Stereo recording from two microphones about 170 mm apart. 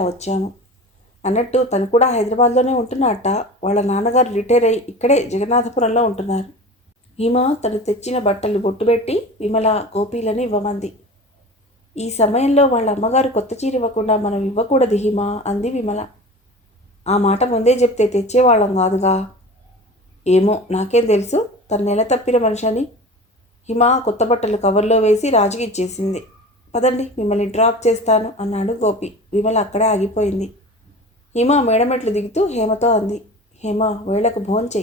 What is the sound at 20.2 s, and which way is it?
Speech, 40° left (ahead or behind).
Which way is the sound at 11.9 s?
40° left (ahead or behind).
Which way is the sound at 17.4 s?
40° left (ahead or behind).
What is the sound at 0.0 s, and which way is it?
Speech, 40° left (ahead or behind).